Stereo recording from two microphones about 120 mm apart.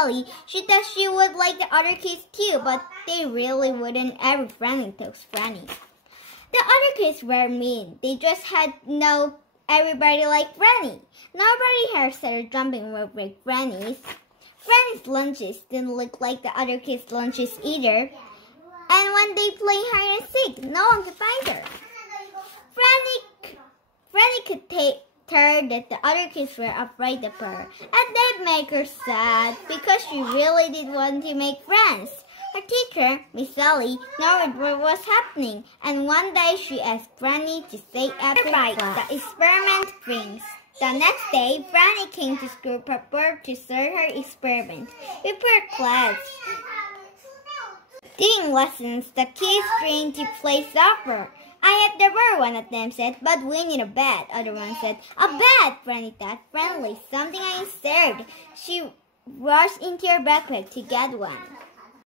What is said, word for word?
She thought she would like the other kids too, but they really wouldn't. Every friendly talks funny. The other kids were mean. They just had no everybody like Granny. Nobody here started jumping with like Granny's. Granny's lunches didn't look like the other kids' lunches either. And when they play hide and seek, no one could find her. Granny, Granny could take her that the other kids were afraid of her, and that made her sad because she really did want to make friends. Her teacher, Miss Sally, knew what was happening, and one day she asked Granny to stay after class. The experiment brings. The next day, Granny came to school prepared to start her experiment. Before class, during lessons, the kids trained to play soccer. I have the bird, one of them said, but we need a bat. Other one said, a bat, Granny thought, friendly, something I inserted. She rushed into her backpack to get one.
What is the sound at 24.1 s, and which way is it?
A child's voice, 40° left (ahead or behind).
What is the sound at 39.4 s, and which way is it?
Child singing, 60° left (ahead or behind).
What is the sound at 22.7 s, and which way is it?
Child singing, 50° left (ahead or behind).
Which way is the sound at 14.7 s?
50° left (ahead or behind).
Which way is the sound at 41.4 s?
65° left (ahead or behind).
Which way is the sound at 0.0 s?
45° left (ahead or behind).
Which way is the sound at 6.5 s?
55° left (ahead or behind).